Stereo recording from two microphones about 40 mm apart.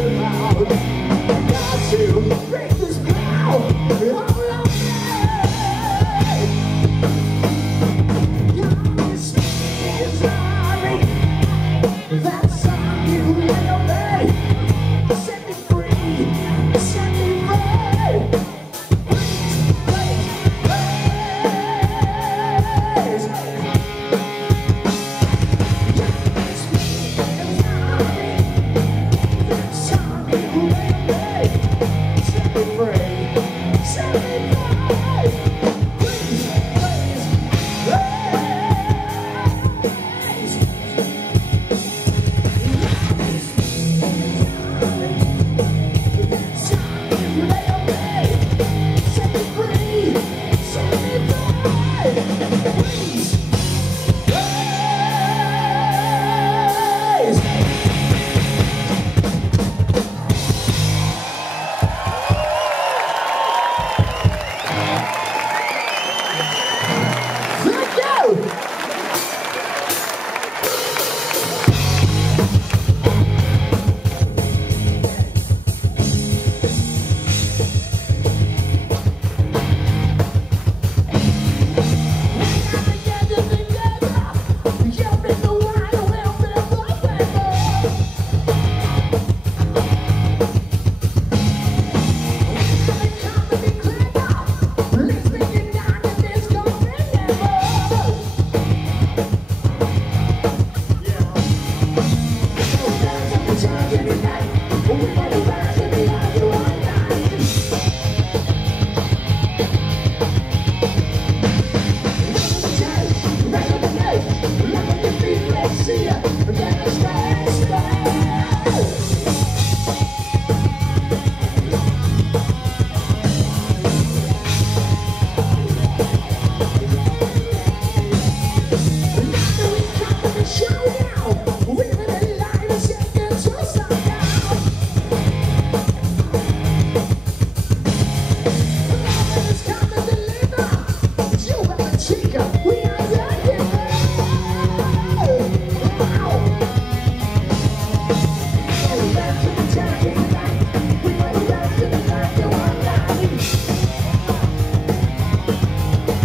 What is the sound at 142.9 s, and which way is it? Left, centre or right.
Music, centre.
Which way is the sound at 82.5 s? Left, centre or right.
Centre.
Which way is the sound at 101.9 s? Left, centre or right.
Centre.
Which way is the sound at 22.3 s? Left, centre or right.
Centre.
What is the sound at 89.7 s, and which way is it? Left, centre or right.
Music, centre.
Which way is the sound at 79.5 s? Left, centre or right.
Centre.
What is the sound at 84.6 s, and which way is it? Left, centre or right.
Music, centre.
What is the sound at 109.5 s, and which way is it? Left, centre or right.
Music, right.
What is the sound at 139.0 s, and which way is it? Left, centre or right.
Music, right.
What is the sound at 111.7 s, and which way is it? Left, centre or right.
Music, right.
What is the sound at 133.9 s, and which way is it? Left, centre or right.
Music, centre.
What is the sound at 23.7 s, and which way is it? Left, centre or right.
Drum, centre.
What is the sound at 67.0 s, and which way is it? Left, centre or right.
Music, centre.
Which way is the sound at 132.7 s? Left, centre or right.
Centre.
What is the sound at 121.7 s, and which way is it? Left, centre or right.
Music, centre.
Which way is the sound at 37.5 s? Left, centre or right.
Centre.